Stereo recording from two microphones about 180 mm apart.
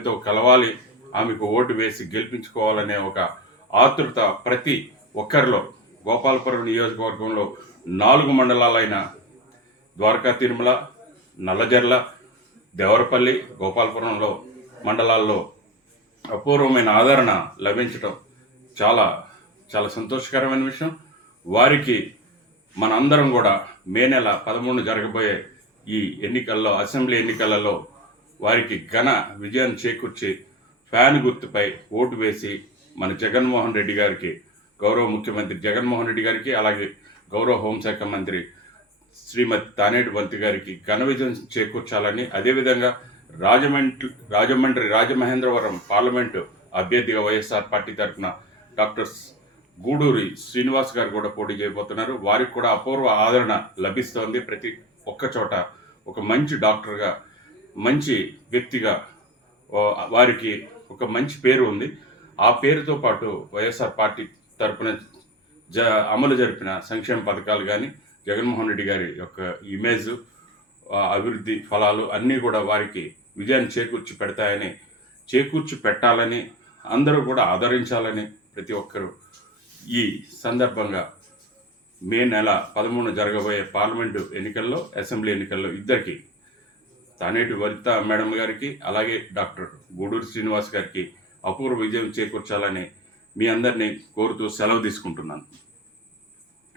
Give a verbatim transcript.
తో కలవాలి, ఆమెకు ఓటు వేసి గెలిపించుకోవాలనే ఒక ఆతృత ప్రతి ఒక్కరిలో గోపాలపురం నియోజకవర్గంలో నాలుగు మండలాలైన ద్వారకా తిరుమల, నల్లజర్ల, దేవరపల్లి, గోపాలపురంలో మండలాల్లో అపూర్వమైన ఆదరణ లభించడం చాలా చాలా సంతోషకరమైన విషయం. వారికి మనందరం కూడా మే నెల పదమూడు జరగబోయే ఈ ఎన్నికల్లో, అసెంబ్లీ ఎన్నికలలో వారికి ఘన విజయాన్ని చేకూర్చి ఫ్యాన్ గుర్తుపై ఓటు వేసి మన జగన్మోహన్ రెడ్డి గారికి, గౌరవ ముఖ్యమంత్రి జగన్మోహన్ రెడ్డి గారికి, అలాగే గౌరవ హోంశాఖ మంత్రి శ్రీమతి తానేటి వనిత గారికి ఘన విజయం చేకూర్చాలని, అదేవిధంగా రాజమండ్రి రాజమండ్రి రాజమహేంద్రవరం పార్లమెంటు అభ్యర్థిగా వైఎస్ఆర్ పార్టీ తరఫున డాక్టర్ గూడూరి శ్రీనివాస్ గారు కూడా పోటీ చేయబోతున్నారు. వారికి కూడా అపూర్వ ఆదరణ లభిస్తోంది. ప్రతి ఒక్క చోట ఒక మంచి డాక్టర్గా, మంచి వ్యక్తిగా వారికి ఒక మంచి పేరు ఉంది. ఆ పేరుతో పాటు వైఎస్ఆర్ పార్టీ తరఫున జ అమలు జరిపిన సంక్షేమ పథకాలు కానీ, జగన్మోహన్ రెడ్డి గారి యొక్క ఇమేజ్, అభివృద్ధి ఫలాలు అన్నీ కూడా వారికి విజయాన్ని చేకూర్చి పెడతాయని, చేకూర్చి పెట్టాలని, అందరూ కూడా ఆదరించాలని ప్రతి ఒక్కరూ ఈ సందర్భంగా మే నెల పదమూడు జరగబోయే పార్లమెంటు ఎన్నికల్లో, అసెంబ్లీ ఎన్నికల్లో ఇద్దరికి, తానేటి వనిత మేడం గారికి అలాగే డాక్టర్ గూడూరి శ్రీనివాస్ గారికి అపూర్వ విజయం చేకూర్చాలని మీ అందరినీ కోరుతూ సెలవు తీసుకుంటున్నాను.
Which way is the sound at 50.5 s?
25° left (ahead or behind).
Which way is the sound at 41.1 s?
25° left (ahead or behind).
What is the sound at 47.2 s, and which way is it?
Speech, 25° left (ahead or behind).